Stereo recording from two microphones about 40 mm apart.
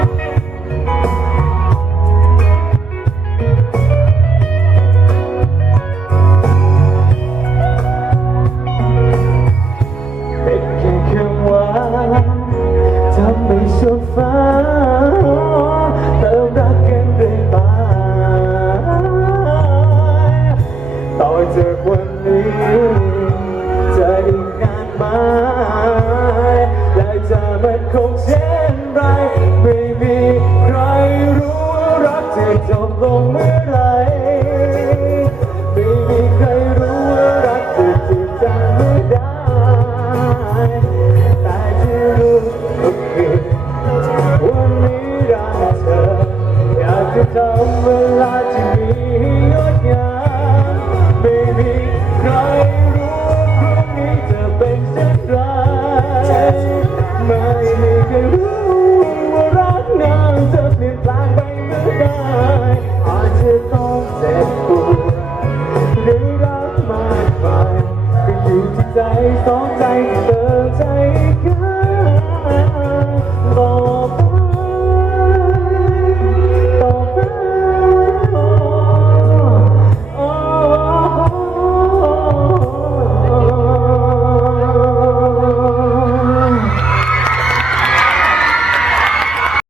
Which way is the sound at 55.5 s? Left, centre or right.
Left.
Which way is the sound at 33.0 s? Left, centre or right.
Left.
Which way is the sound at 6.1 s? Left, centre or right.
Left.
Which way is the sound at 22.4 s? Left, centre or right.
Left.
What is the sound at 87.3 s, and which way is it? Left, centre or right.
Crowd, centre.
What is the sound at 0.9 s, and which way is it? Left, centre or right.
Music, left.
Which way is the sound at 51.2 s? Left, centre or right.
Left.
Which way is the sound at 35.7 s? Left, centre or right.
Left.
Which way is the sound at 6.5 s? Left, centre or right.
Centre.